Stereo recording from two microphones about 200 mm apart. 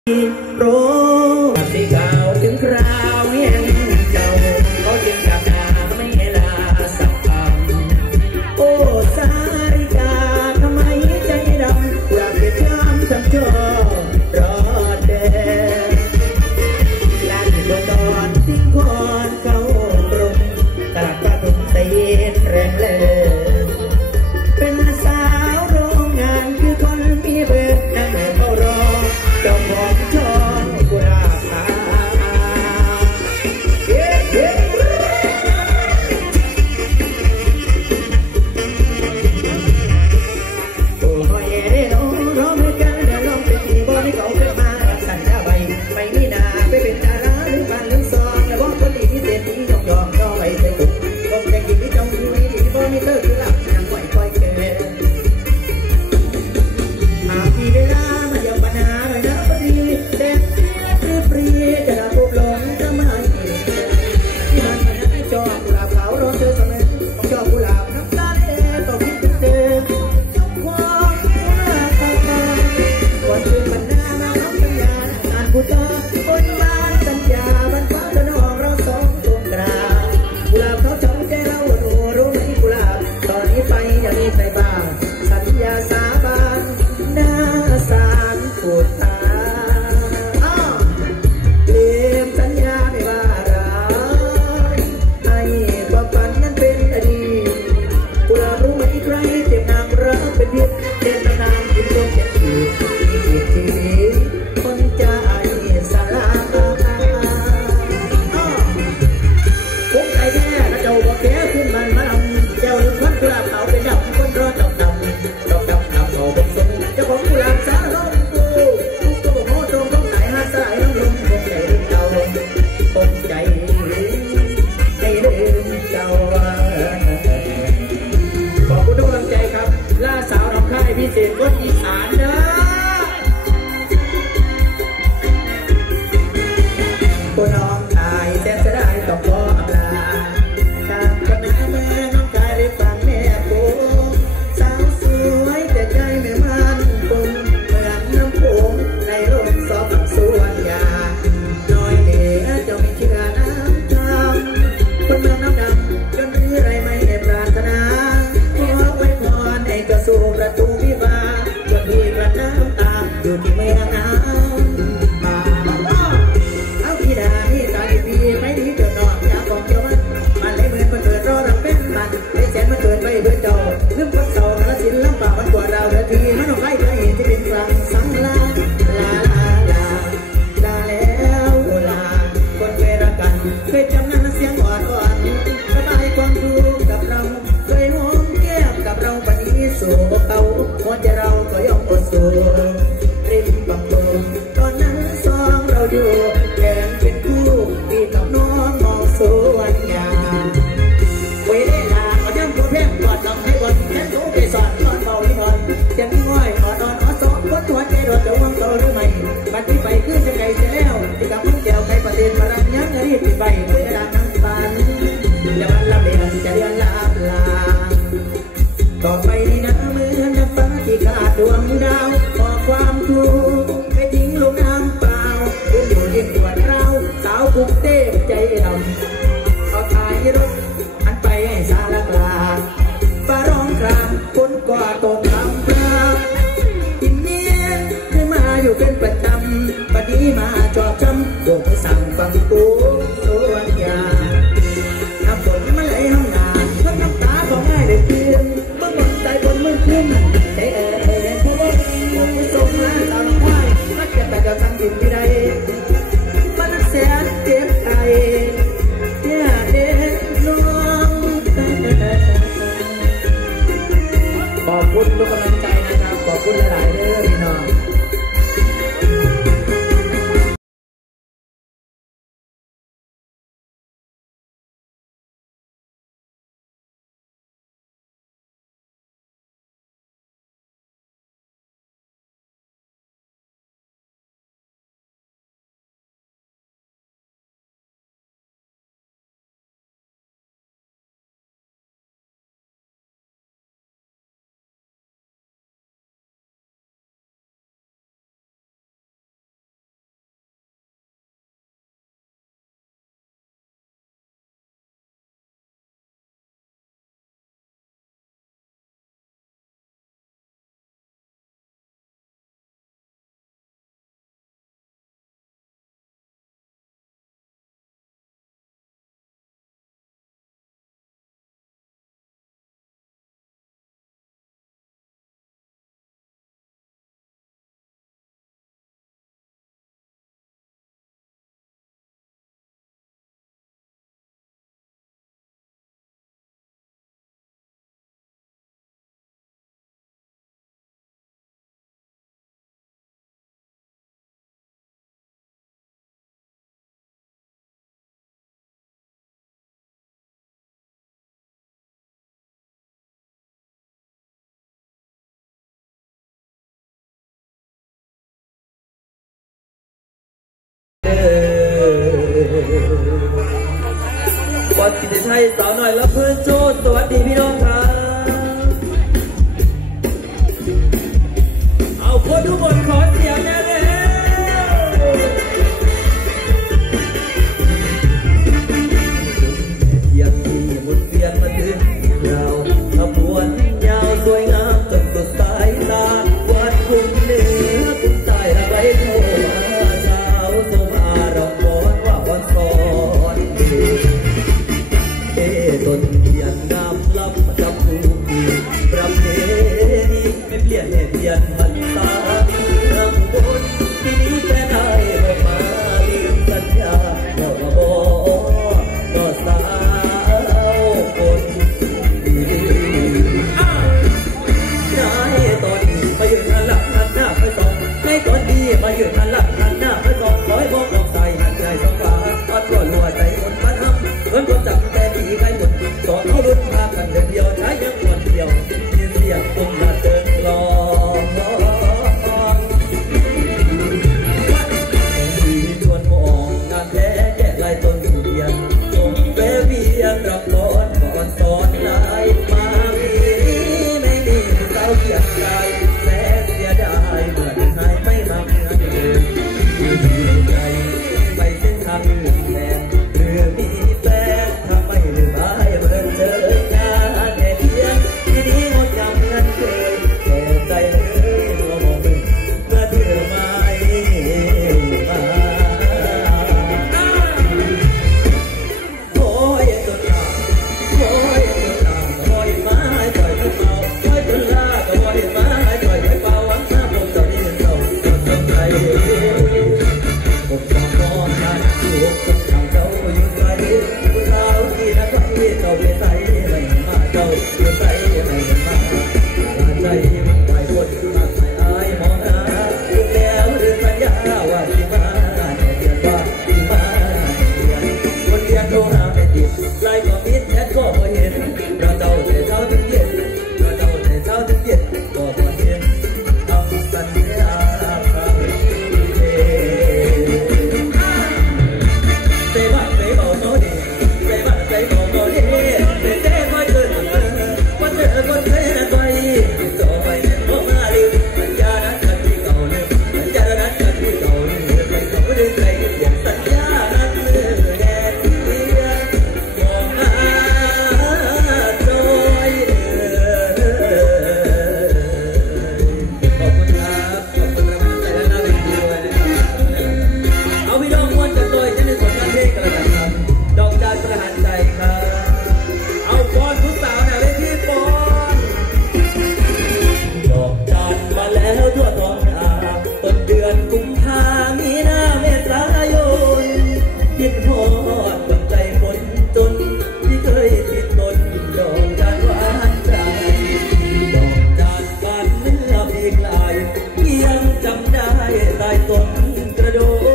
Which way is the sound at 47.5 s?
45° right (ahead or behind).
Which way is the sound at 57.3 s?
60° right (ahead or behind).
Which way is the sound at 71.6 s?
45° right (ahead or behind).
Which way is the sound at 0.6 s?
40° right (ahead or behind).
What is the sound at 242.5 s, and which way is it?
Music, 55° right (ahead or behind).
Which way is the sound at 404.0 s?
40° right (ahead or behind).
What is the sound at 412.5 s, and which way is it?
Music, 45° right (ahead or behind).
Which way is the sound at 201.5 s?
55° right (ahead or behind).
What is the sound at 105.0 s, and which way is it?
Music, 50° right (ahead or behind).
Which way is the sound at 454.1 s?
45° right (ahead or behind).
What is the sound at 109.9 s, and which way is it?
Music, 55° right (ahead or behind).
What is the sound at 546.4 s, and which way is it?
Music, 50° right (ahead or behind).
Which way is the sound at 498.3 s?
50° right (ahead or behind).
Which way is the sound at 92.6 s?
50° right (ahead or behind).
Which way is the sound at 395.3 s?
40° right (ahead or behind).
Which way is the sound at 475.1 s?
55° right (ahead or behind).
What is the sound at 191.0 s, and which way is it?
Music, 55° right (ahead or behind).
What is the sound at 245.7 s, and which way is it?
Music, 55° right (ahead or behind).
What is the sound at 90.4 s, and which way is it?
Music, 50° right (ahead or behind).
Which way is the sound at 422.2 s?
45° right (ahead or behind).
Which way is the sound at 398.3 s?
40° right (ahead or behind).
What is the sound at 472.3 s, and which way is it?
Music, 50° right (ahead or behind).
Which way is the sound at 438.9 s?
55° right (ahead or behind).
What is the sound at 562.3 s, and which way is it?
Music, 50° right (ahead or behind).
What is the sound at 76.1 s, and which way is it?
Music, 45° right (ahead or behind).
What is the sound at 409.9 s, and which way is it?
Music, 45° right (ahead or behind).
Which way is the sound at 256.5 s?
45° right (ahead or behind).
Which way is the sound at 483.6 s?
50° right (ahead or behind).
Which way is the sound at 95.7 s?
50° right (ahead or behind).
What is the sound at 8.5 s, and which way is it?
Music, 40° right (ahead or behind).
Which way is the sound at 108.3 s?
50° right (ahead or behind).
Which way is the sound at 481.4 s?
50° right (ahead or behind).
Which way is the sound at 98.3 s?
50° right (ahead or behind).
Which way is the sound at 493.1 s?
50° right (ahead or behind).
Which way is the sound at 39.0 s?
40° right (ahead or behind).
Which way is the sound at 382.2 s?
40° right (ahead or behind).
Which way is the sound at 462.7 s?
45° right (ahead or behind).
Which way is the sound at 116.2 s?
55° right (ahead or behind).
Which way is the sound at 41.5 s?
40° right (ahead or behind).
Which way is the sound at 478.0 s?
55° right (ahead or behind).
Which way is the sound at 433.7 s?
50° right (ahead or behind).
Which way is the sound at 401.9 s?
40° right (ahead or behind).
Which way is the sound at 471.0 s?
50° right (ahead or behind).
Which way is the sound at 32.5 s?
40° right (ahead or behind).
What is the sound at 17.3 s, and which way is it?
Music, 40° right (ahead or behind).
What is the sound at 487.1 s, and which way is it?
Music, 50° right (ahead or behind).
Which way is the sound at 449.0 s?
55° right (ahead or behind).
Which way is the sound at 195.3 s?
55° right (ahead or behind).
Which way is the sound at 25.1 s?
40° right (ahead or behind).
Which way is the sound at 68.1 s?
45° right (ahead or behind).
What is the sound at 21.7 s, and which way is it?
Music, 40° right (ahead or behind).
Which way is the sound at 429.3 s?
45° right (ahead or behind).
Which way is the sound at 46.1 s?
45° right (ahead or behind).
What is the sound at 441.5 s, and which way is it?
Music, 55° right (ahead or behind).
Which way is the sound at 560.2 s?
50° right (ahead or behind).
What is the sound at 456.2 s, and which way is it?
Music, 45° right (ahead or behind).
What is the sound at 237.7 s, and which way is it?
Music, 55° right (ahead or behind).